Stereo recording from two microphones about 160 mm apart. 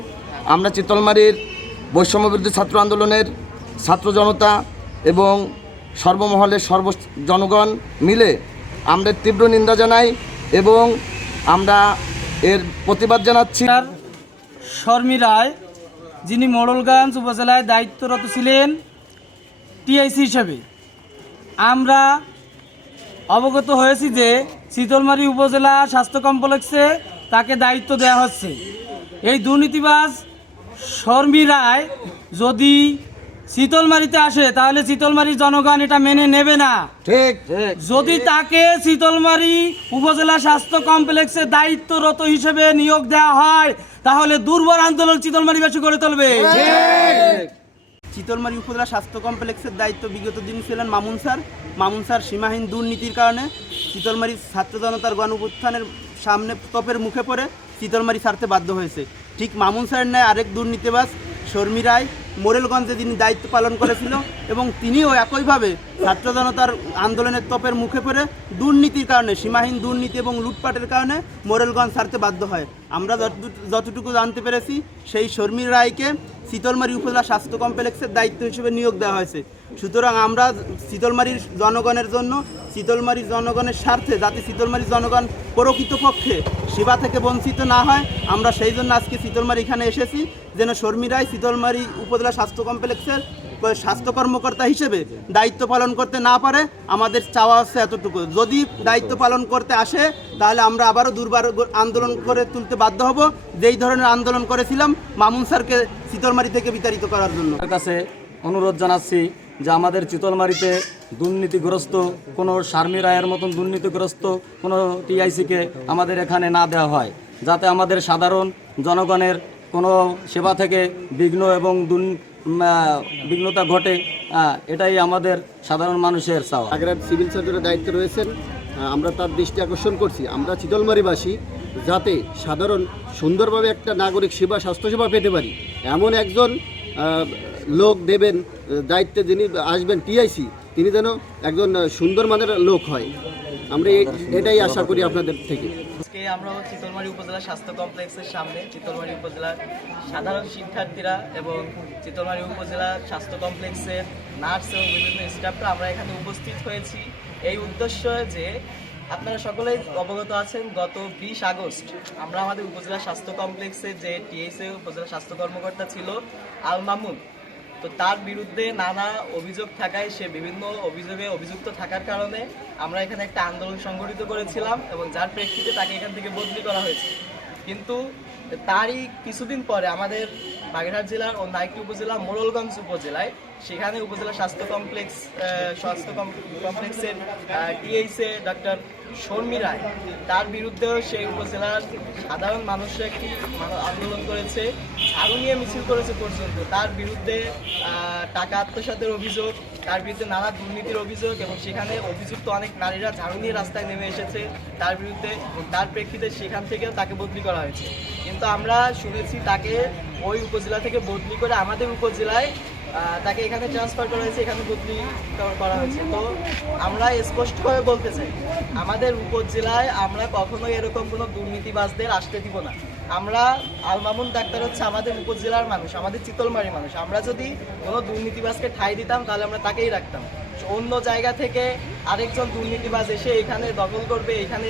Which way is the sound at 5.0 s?
5° left (ahead or behind).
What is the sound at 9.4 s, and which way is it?
Speech, 5° left (ahead or behind).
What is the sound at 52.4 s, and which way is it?
A man's voice, 10° left (ahead or behind).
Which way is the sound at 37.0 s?
45° right (ahead or behind).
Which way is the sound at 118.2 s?
15° left (ahead or behind).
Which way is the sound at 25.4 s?
45° left (ahead or behind).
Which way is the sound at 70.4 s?
15° left (ahead or behind).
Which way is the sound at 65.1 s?
10° left (ahead or behind).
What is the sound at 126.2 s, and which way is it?
Speech, 15° left (ahead or behind).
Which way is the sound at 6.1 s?
35° left (ahead or behind).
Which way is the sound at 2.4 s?
35° left (ahead or behind).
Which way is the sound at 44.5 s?
15° left (ahead or behind).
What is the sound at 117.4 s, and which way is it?
Speech, 35° left (ahead or behind).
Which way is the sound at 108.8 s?
30° left (ahead or behind).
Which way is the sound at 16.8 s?
45° left (ahead or behind).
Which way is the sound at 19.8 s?
45° left (ahead or behind).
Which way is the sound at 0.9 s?
35° left (ahead or behind).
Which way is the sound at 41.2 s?
45° left (ahead or behind).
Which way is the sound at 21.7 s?
45° left (ahead or behind).